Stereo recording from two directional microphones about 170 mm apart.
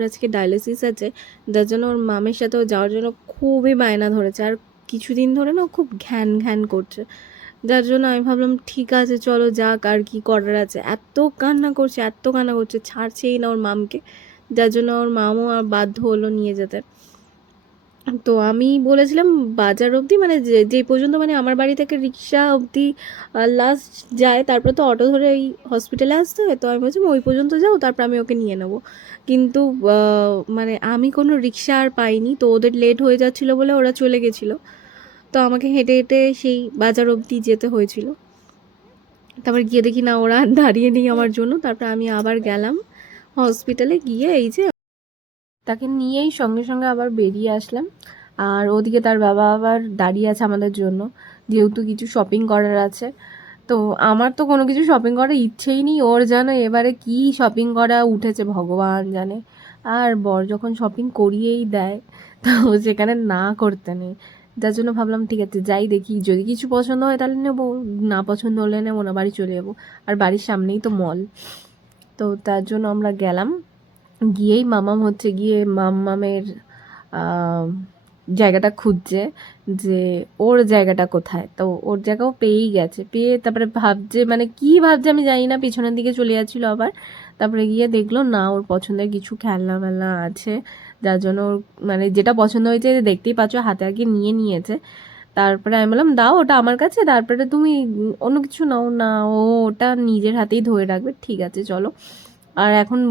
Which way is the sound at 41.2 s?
50° right (ahead or behind).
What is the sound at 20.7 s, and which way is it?
Speech, 50° right (ahead or behind).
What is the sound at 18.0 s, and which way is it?
A woman's voice, 55° right (ahead or behind).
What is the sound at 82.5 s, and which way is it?
A woman's voice, 25° right (ahead or behind).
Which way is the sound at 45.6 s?
25° right (ahead or behind).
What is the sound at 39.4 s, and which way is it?
Speech, 50° right (ahead or behind).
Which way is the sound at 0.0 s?
50° right (ahead or behind).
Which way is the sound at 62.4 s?
25° right (ahead or behind).